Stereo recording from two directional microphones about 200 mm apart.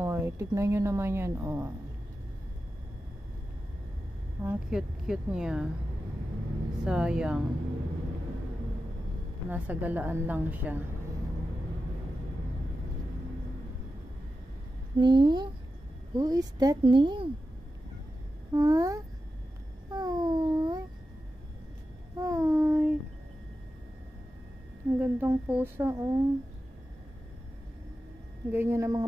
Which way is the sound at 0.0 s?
15° right (ahead or behind).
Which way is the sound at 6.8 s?
5° right (ahead or behind).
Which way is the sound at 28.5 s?
10° right (ahead or behind).